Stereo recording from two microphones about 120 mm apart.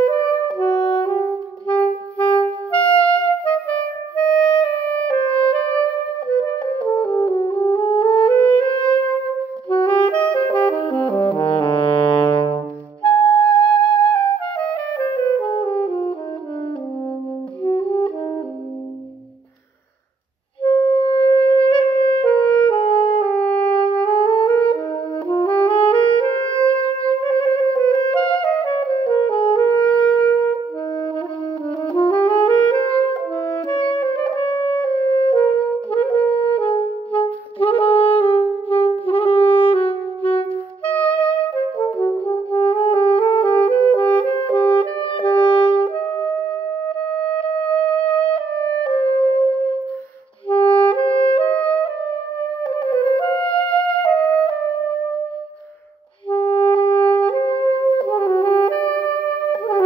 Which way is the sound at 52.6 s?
45° left (ahead or behind).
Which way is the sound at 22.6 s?
45° left (ahead or behind).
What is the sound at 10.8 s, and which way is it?
Brass instrument, 45° left (ahead or behind).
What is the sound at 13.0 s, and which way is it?
Music, 45° left (ahead or behind).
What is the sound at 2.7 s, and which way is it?
Music, 45° left (ahead or behind).